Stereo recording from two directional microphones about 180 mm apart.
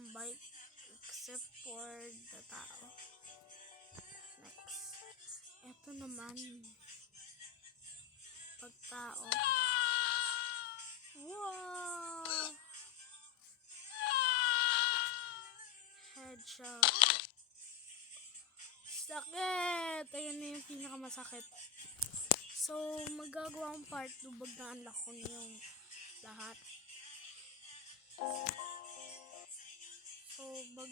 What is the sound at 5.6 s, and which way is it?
Speech, 5° right (ahead or behind).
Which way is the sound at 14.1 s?
65° left (ahead or behind).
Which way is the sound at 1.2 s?
Centre (ahead or behind).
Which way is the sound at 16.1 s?
Centre (ahead or behind).